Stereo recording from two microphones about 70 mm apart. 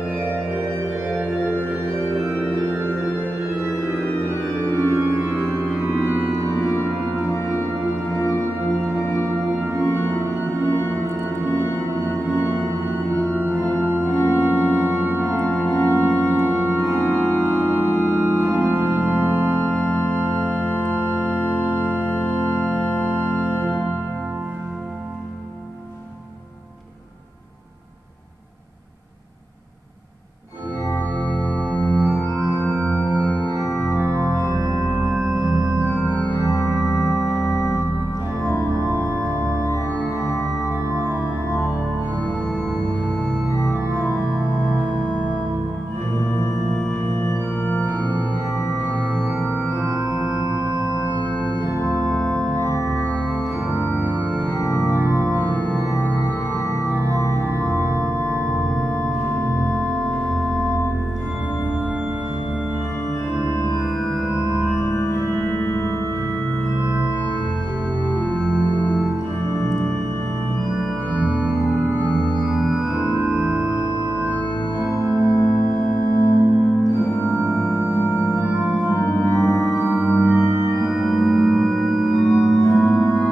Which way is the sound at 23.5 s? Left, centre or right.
Left.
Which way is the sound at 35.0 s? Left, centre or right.
Centre.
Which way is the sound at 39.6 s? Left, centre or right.
Left.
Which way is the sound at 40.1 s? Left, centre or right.
Left.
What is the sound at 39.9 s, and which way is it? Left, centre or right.
Music, left.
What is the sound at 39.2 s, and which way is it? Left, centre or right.
Organ, left.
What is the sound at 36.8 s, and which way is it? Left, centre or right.
Music, left.